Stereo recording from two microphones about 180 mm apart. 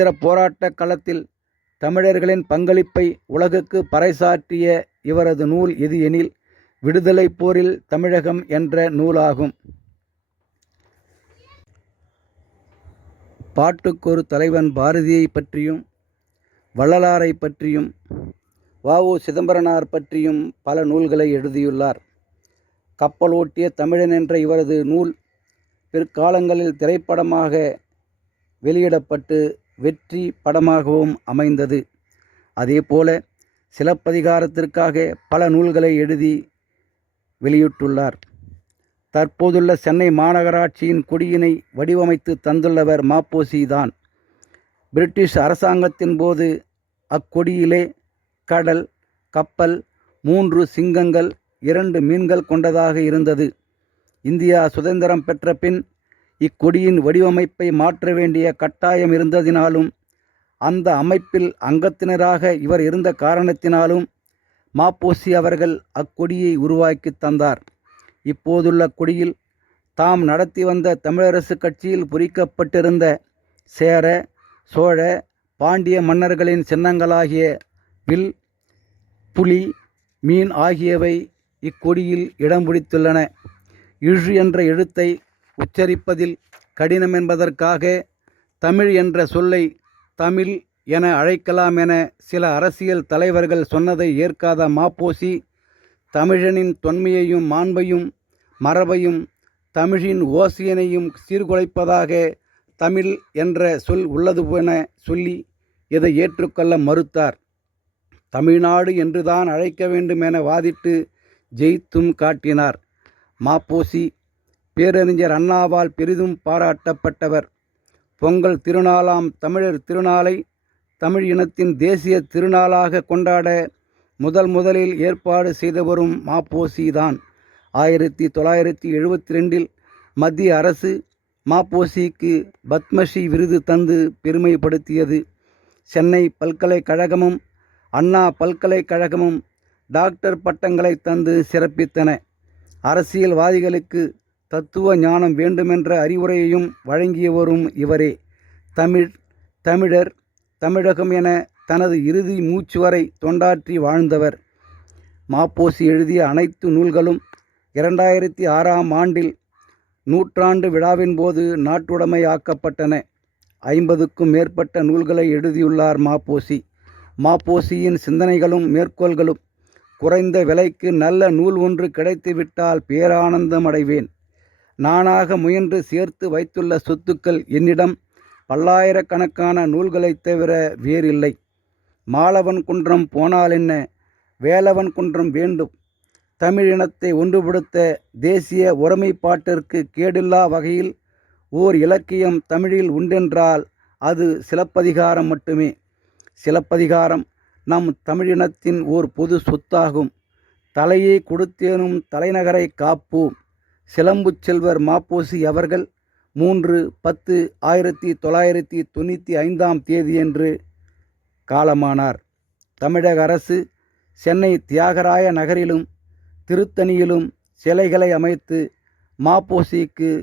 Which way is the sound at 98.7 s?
30° right (ahead or behind).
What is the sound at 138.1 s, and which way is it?
A man's voice, 25° right (ahead or behind).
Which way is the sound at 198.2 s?
25° right (ahead or behind).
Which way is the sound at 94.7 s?
55° right (ahead or behind).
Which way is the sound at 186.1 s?
25° right (ahead or behind).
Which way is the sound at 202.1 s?
25° right (ahead or behind).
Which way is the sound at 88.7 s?
50° right (ahead or behind).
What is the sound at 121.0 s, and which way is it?
A man's voice, 45° right (ahead or behind).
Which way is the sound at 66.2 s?
30° right (ahead or behind).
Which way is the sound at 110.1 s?
55° right (ahead or behind).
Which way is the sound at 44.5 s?
30° right (ahead or behind).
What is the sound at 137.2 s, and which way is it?
A man's voice, 40° right (ahead or behind).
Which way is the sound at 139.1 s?
40° right (ahead or behind).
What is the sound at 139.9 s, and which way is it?
A man's voice, 25° right (ahead or behind).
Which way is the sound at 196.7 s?
30° right (ahead or behind).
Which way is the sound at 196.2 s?
25° right (ahead or behind).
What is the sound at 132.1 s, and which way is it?
A man's voice, 30° right (ahead or behind).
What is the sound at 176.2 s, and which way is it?
Speech, 30° right (ahead or behind).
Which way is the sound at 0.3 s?
40° right (ahead or behind).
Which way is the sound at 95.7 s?
30° right (ahead or behind).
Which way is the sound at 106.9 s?
30° right (ahead or behind).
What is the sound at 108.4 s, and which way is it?
Speech, 25° right (ahead or behind).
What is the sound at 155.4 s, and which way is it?
A man's voice, 30° right (ahead or behind).